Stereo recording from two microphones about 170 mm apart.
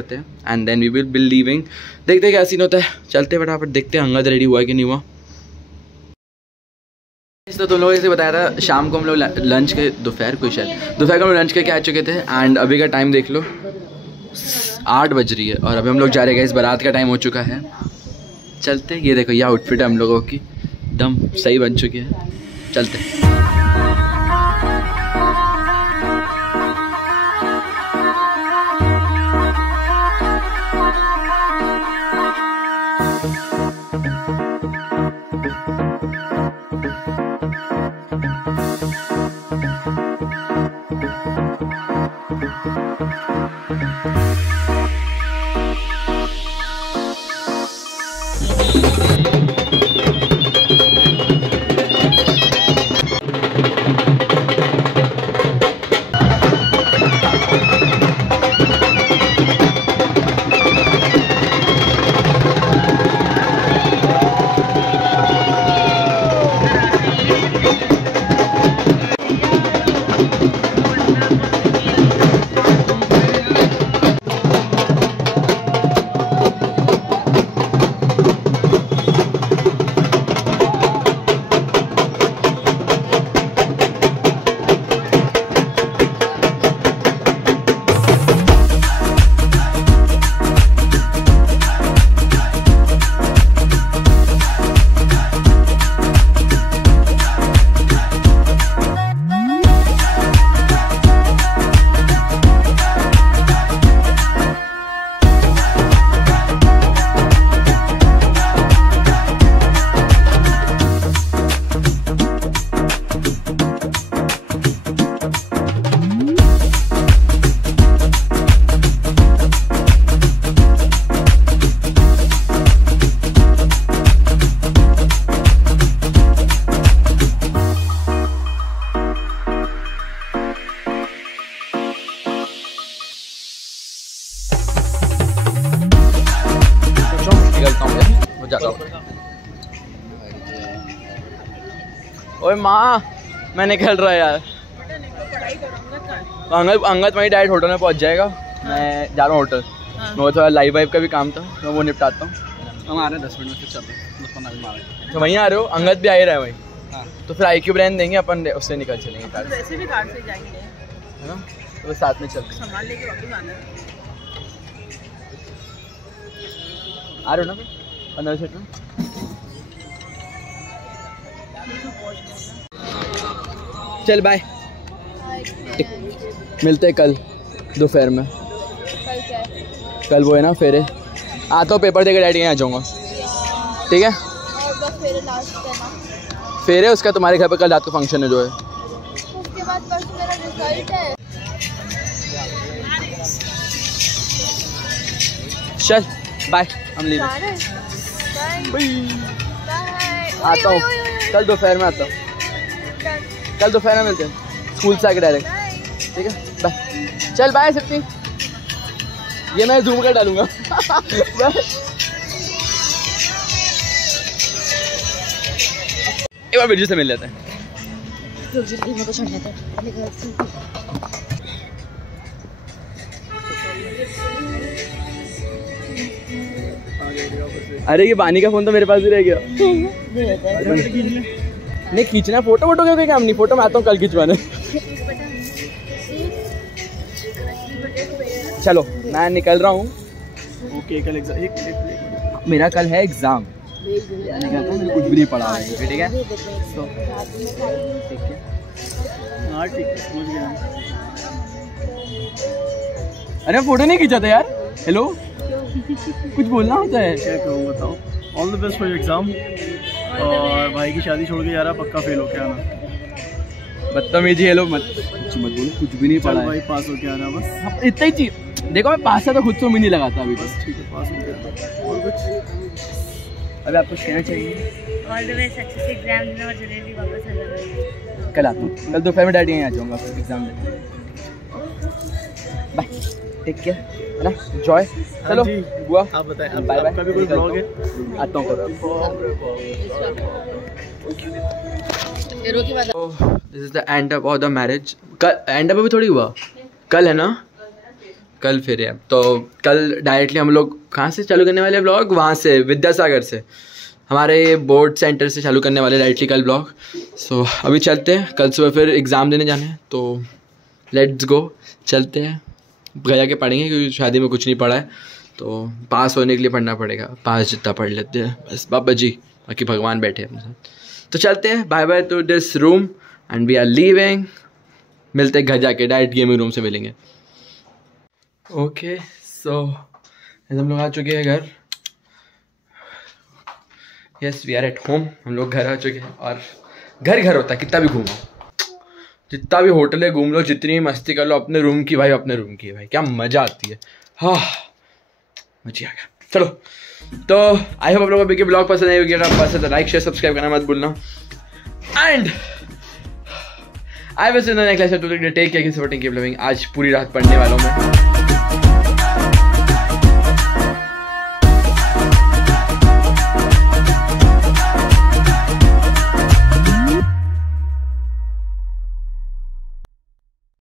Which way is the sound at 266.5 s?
25° right (ahead or behind).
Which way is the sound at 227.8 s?
10° right (ahead or behind).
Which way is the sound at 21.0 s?
35° right (ahead or behind).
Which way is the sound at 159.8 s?
10° right (ahead or behind).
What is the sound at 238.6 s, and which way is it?
Speech, 15° right (ahead or behind).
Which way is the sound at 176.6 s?
55° left (ahead or behind).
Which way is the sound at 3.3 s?
15° right (ahead or behind).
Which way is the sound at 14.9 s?
25° right (ahead or behind).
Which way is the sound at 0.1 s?
20° right (ahead or behind).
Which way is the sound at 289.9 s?
60° right (ahead or behind).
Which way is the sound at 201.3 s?
20° left (ahead or behind).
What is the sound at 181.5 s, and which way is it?
Speech, 25° left (ahead or behind).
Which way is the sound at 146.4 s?
Centre (ahead or behind).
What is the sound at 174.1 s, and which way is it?
A man's voice, 65° left (ahead or behind).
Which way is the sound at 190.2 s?
75° right (ahead or behind).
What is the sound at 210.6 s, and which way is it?
Speech, 90° right.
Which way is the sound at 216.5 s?
5° right (ahead or behind).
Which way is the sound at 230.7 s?
75° right (ahead or behind).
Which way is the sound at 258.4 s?
15° right (ahead or behind).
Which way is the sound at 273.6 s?
20° left (ahead or behind).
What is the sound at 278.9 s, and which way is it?
Speech, 15° right (ahead or behind).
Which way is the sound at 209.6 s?
30° left (ahead or behind).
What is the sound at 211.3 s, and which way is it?
Music, 90° right.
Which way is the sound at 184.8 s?
90° right.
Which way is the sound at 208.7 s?
90° right.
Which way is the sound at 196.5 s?
5° left (ahead or behind).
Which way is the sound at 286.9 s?
75° right (ahead or behind).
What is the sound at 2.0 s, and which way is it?
Speech, 15° right (ahead or behind).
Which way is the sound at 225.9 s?
90° right.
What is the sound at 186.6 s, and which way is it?
Speech, centre (ahead or behind).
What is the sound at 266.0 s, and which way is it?
Speech, 10° right (ahead or behind).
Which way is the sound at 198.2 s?
90° right.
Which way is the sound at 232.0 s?
25° right (ahead or behind).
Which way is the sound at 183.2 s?
35° right (ahead or behind).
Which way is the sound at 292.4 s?
80° right.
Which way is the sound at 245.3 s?
5° right (ahead or behind).